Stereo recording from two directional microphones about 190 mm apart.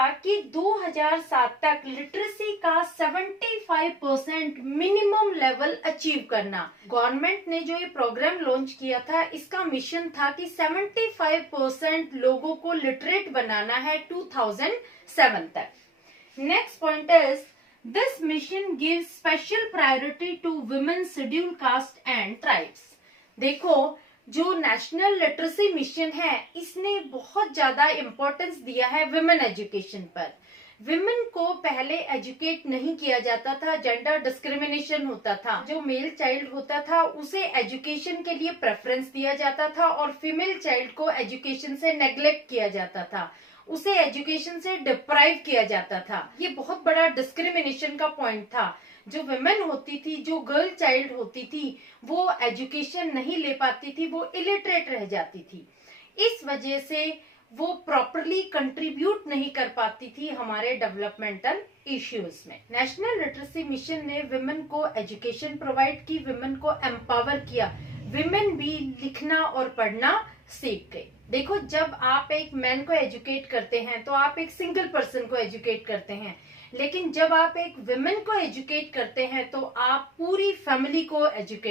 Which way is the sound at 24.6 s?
15° left (ahead or behind).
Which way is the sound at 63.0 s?
15° left (ahead or behind).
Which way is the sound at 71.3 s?
15° left (ahead or behind).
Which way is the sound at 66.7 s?
15° left (ahead or behind).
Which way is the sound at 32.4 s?
15° left (ahead or behind).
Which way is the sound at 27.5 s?
15° left (ahead or behind).